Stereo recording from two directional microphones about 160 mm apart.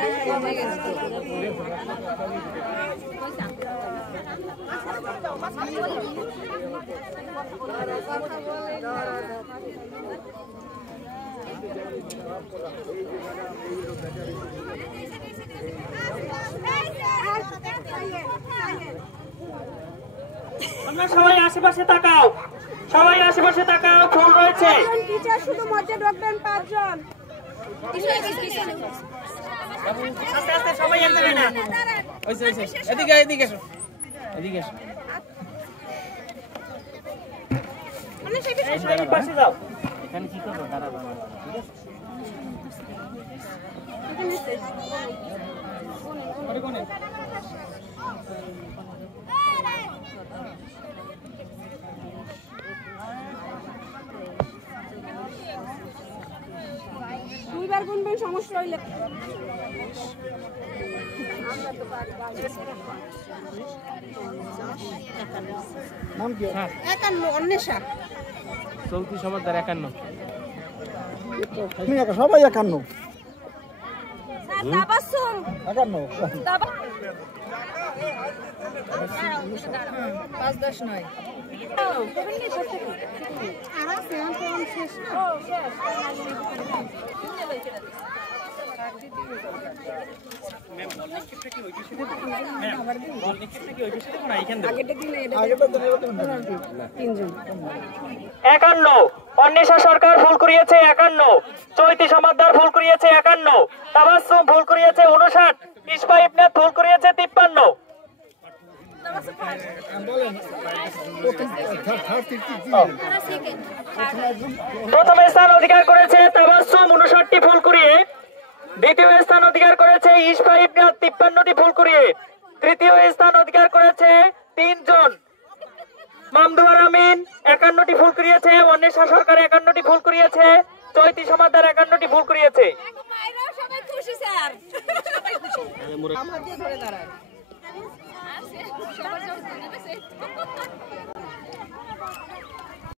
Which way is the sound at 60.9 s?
90° left.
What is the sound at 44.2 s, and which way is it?
Speech, 35° left (ahead or behind).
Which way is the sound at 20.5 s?
40° left (ahead or behind).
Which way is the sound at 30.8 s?
90° left.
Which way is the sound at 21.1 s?
90° left.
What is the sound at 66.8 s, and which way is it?
Speech, 55° left (ahead or behind).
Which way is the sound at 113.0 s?
30° left (ahead or behind).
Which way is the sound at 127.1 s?
90° left.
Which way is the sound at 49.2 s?
55° left (ahead or behind).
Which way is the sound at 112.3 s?
90° left.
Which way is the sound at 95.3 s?
85° left.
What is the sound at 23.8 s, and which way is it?
Chatter, 90° left.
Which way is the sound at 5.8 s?
25° right (ahead or behind).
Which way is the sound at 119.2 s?
90° left.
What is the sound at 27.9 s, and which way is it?
Speech, 60° left (ahead or behind).